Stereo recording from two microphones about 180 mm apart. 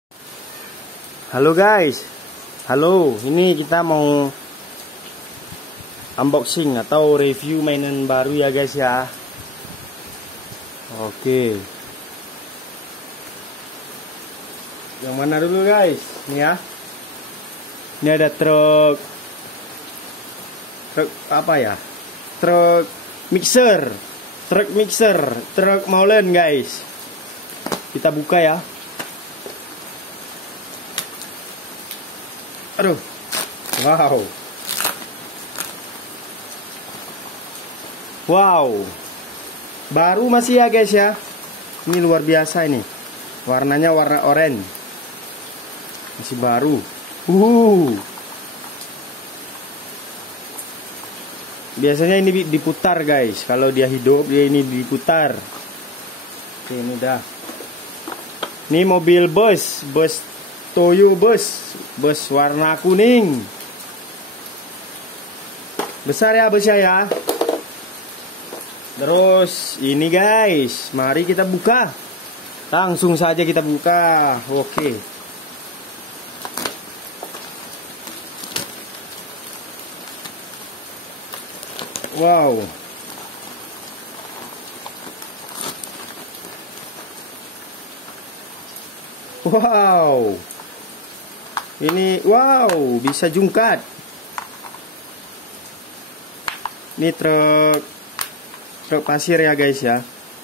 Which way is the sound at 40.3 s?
40° left (ahead or behind).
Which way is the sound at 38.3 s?
40° left (ahead or behind).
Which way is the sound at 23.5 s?
50° left (ahead or behind).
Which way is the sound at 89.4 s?
55° left (ahead or behind).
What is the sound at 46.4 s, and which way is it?
Speech, 60° left (ahead or behind).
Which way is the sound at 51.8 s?
50° left (ahead or behind).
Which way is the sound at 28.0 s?
40° left (ahead or behind).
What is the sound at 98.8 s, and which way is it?
Speech, 55° left (ahead or behind).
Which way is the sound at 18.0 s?
45° left (ahead or behind).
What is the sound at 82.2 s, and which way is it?
Speech, 60° left (ahead or behind).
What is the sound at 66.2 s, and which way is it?
Speech, 60° left (ahead or behind).